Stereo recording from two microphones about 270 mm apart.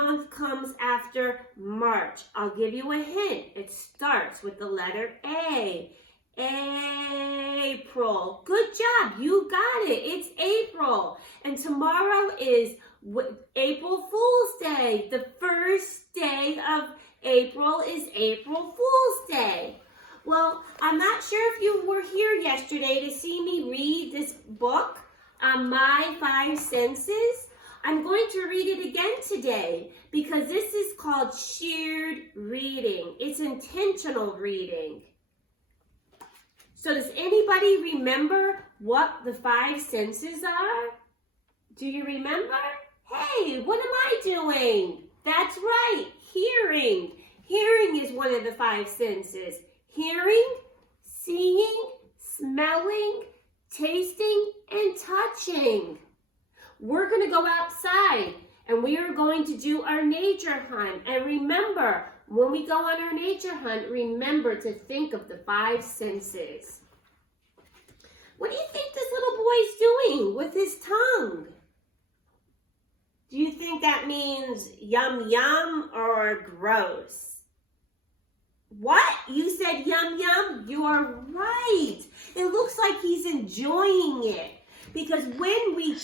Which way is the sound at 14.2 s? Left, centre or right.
Centre.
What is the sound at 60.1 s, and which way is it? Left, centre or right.
A woman's voice, centre.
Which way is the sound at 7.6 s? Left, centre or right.
Centre.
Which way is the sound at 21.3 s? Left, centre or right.
Right.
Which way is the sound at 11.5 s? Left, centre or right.
Centre.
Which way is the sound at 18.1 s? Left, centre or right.
Centre.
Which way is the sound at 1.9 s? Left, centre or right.
Centre.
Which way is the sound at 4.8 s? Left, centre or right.
Centre.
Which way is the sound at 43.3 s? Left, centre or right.
Centre.